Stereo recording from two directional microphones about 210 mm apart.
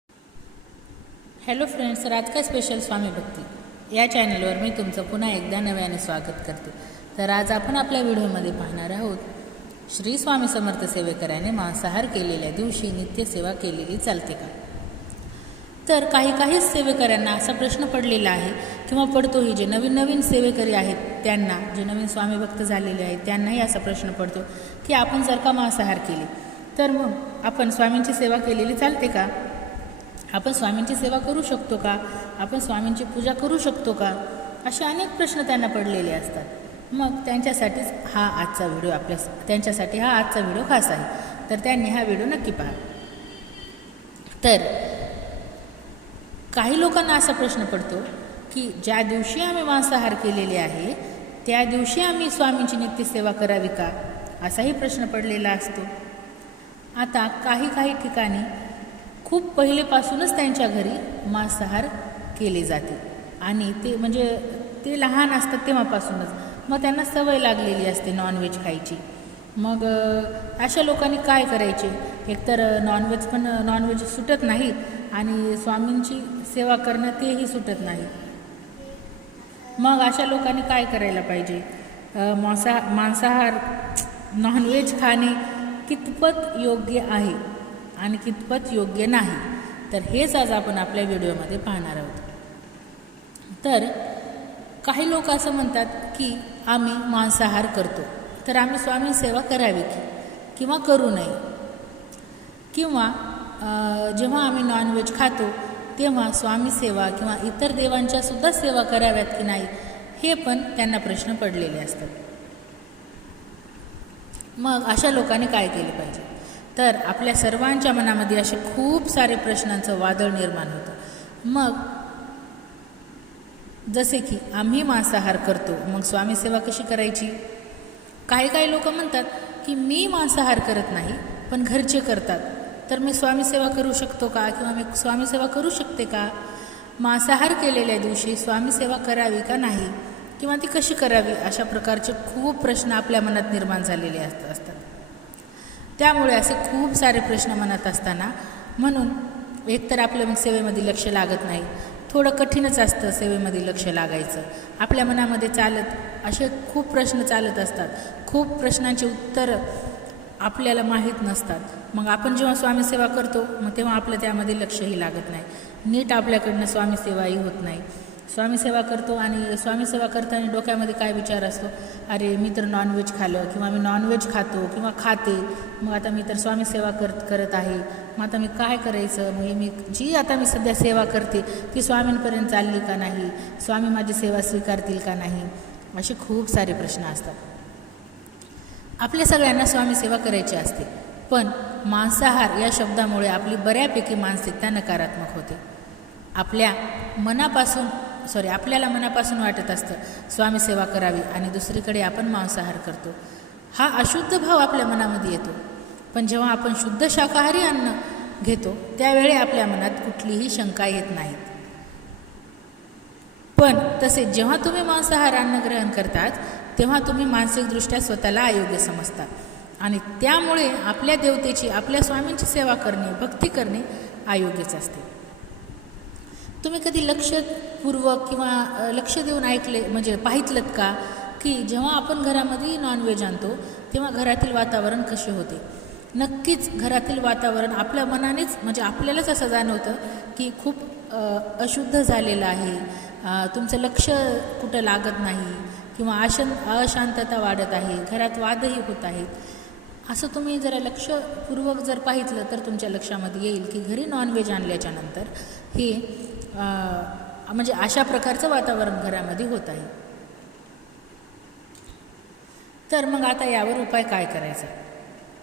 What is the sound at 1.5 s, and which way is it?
A woman's voice, 30° right (ahead or behind).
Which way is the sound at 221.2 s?
40° right (ahead or behind).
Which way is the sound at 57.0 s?
40° right (ahead or behind).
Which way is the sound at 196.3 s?
40° right (ahead or behind).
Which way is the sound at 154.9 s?
35° right (ahead or behind).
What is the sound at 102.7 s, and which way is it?
A woman's voice, 30° right (ahead or behind).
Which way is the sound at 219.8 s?
40° right (ahead or behind).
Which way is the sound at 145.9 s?
40° right (ahead or behind).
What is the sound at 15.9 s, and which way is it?
A woman's voice, 30° right (ahead or behind).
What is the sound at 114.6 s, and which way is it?
A woman's voice, 35° right (ahead or behind).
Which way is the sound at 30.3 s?
30° right (ahead or behind).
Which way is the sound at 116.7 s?
35° right (ahead or behind).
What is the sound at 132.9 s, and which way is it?
A woman's voice, 35° right (ahead or behind).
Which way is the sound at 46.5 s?
30° right (ahead or behind).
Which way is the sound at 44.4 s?
35° right (ahead or behind).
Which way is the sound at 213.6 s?
40° right (ahead or behind).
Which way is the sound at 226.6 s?
30° right (ahead or behind).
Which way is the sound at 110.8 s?
30° right (ahead or behind).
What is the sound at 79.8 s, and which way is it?
A woman's voice, 35° right (ahead or behind).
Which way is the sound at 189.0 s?
40° right (ahead or behind).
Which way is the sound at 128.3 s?
40° right (ahead or behind).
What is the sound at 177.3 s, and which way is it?
A woman's voice, 35° right (ahead or behind).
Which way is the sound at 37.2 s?
40° right (ahead or behind).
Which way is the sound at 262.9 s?
30° right (ahead or behind).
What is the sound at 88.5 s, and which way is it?
A woman's voice, 35° right (ahead or behind).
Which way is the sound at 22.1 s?
30° right (ahead or behind).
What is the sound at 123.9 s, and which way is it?
A woman's voice, 35° right (ahead or behind).